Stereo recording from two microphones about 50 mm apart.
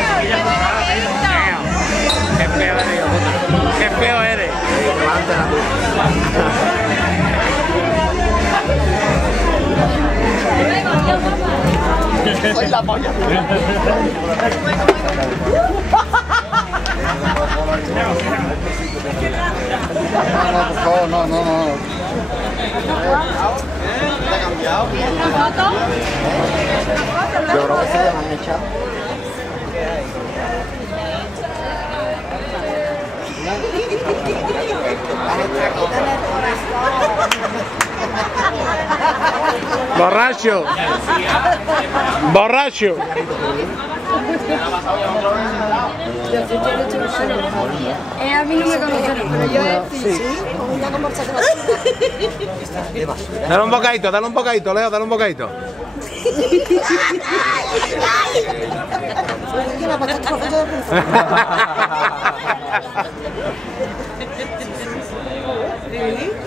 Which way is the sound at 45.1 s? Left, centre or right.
Centre.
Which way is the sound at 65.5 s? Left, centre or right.
Centre.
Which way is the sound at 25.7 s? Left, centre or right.
Centre.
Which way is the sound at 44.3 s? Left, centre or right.
Centre.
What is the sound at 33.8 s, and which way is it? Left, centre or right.
Chatter, centre.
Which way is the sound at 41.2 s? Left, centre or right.
Centre.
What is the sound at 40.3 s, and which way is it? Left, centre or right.
Speech, centre.